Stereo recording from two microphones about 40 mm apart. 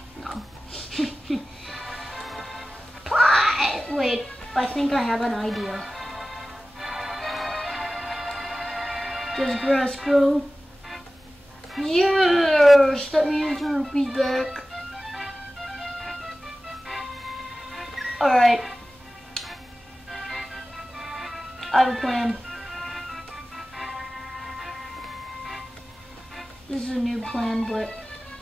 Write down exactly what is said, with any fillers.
No. Wait, I think I have an idea. Does grass grow? Yes! That means Rupee's back. Alright. I have a plan. This is a new plan, but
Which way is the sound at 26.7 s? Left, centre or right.
Left.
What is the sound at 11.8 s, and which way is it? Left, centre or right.
A child's voice, centre.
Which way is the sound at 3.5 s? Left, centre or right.
Centre.